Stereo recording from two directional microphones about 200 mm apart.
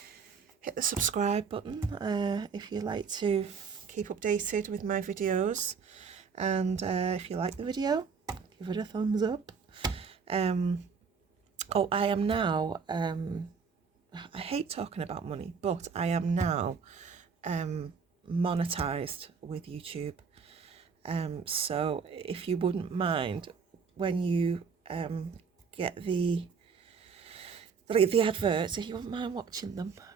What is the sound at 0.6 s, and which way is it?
Speech, 45° right (ahead or behind).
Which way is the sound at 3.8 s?
40° right (ahead or behind).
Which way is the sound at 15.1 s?
30° right (ahead or behind).